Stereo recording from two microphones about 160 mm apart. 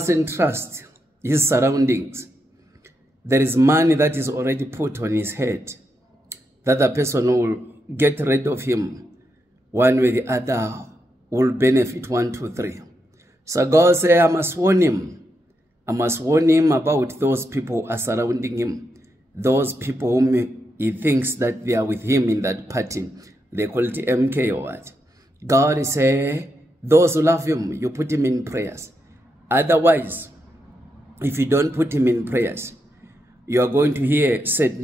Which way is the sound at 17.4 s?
15° right (ahead or behind).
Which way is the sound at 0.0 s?
15° right (ahead or behind).